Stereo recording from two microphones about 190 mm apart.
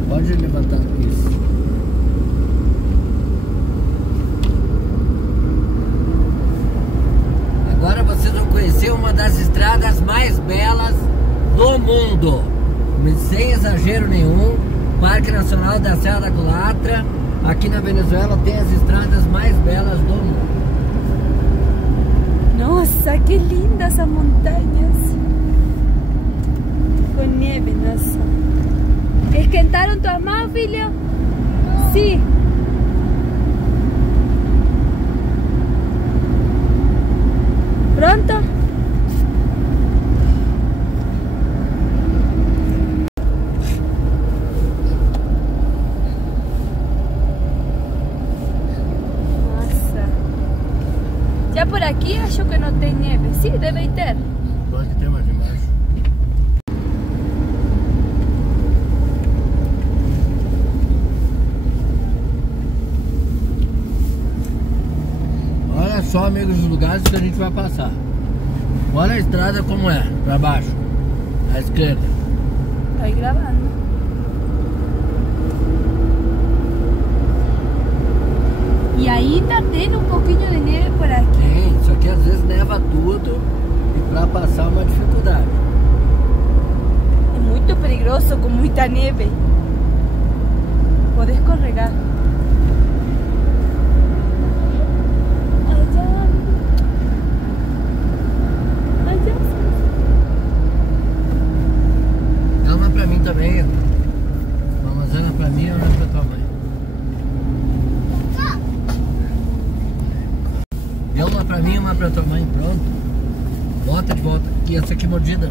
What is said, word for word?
Pode levantar isso. Agora vocês vão conhecer uma das estradas mais belas do mundo. Sem exagero nenhum. Parque Nacional da Serra da Culatra. Aqui na Venezuela tem as estradas mais belas do mundo. Nossa, que lindas as montañas. Com neve, nossa. ¿Esquentaron tus mãos, filho? No. Sí. ¿Pronto? Nossa. Já por aqui acho que não tem neve. Sim, deve ter. Pode ter mais embaixo. Olha só, amigos, os lugares que a gente vai passar. Olha a estrada como é, pra baixo, à esquerda. Estou gravando. E ainda tem um pouquinho de neve por aqui. Tem, só que às vezes neva tudo e pra passar é uma dificuldade. É muito perigoso com muita neve. Pode escorregar. Também, uma Amazônia pra mim e uma pra tua mãe. Deu uma pra mim e uma pra tua mãe, pronto. Bota de volta. E essa aqui mordida.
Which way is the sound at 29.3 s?
40° left (ahead or behind).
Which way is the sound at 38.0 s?
35° left (ahead or behind).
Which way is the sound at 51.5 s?
Centre (ahead or behind).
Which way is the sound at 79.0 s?
30° right (ahead or behind).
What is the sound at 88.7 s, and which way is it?
Speech, centre (ahead or behind).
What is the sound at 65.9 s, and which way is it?
Speech, 55° left (ahead or behind).